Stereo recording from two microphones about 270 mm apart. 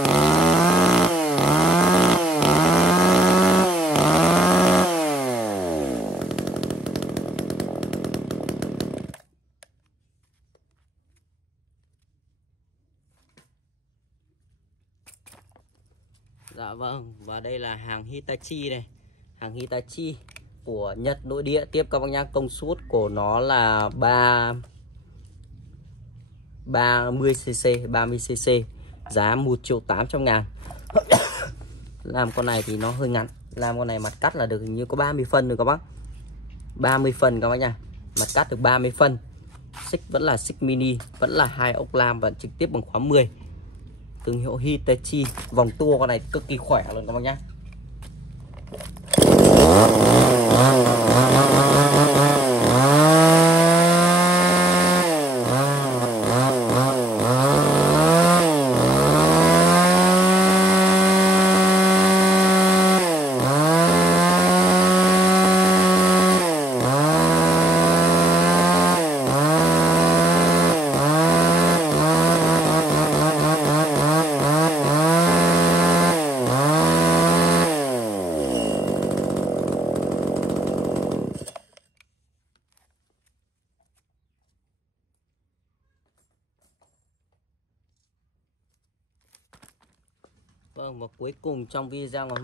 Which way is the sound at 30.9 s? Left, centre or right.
Centre.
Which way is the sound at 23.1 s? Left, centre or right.
Centre.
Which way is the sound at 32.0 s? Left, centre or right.
Centre.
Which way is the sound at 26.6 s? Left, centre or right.
Centre.